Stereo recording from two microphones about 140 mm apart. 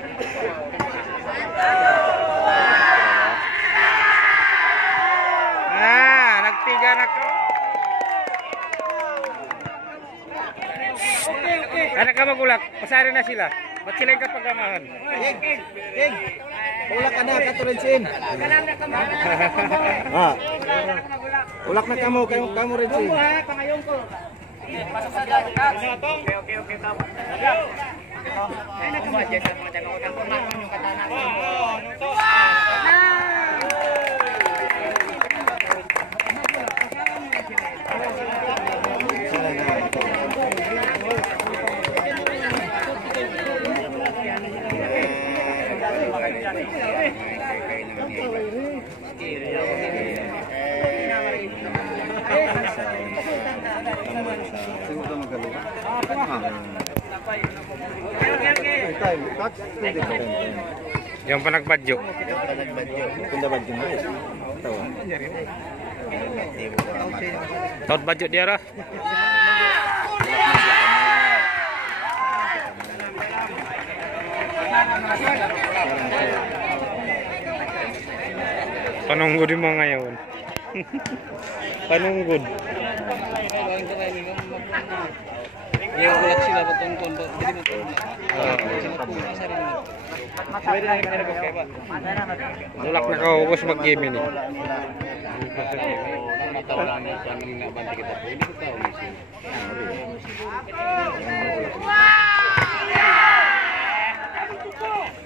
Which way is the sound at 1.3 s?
Centre (ahead or behind).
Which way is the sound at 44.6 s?
90° left.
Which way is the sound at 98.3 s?
35° left (ahead or behind).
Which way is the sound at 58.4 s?
90° left.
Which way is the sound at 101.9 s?
10° right (ahead or behind).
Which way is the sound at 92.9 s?
25° left (ahead or behind).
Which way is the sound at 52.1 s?
90° left.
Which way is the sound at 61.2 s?
15° left (ahead or behind).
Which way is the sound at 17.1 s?
75° left (ahead or behind).